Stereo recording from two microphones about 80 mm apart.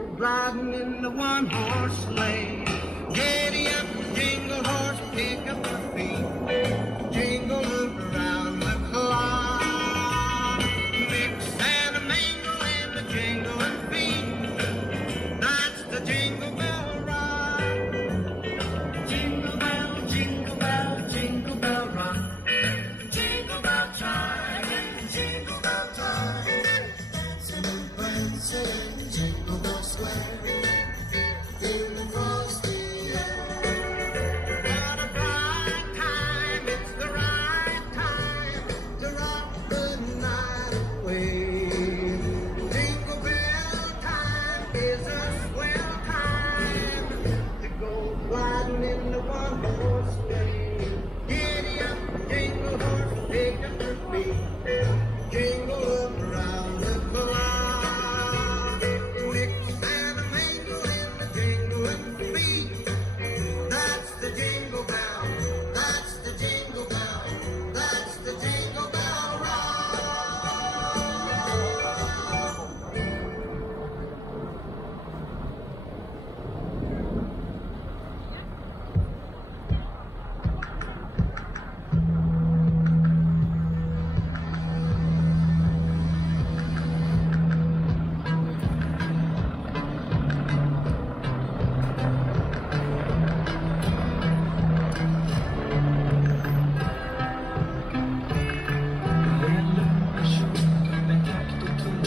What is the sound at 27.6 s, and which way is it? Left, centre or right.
Music, left.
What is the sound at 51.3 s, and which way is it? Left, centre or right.
Music, centre.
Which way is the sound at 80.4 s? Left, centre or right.
Left.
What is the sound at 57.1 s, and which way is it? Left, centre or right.
Music, left.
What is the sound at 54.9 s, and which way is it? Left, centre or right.
Music, left.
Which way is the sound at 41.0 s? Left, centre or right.
Left.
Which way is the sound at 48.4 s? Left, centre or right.
Left.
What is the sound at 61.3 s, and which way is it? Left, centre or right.
Jingle bell, left.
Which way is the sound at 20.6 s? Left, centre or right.
Left.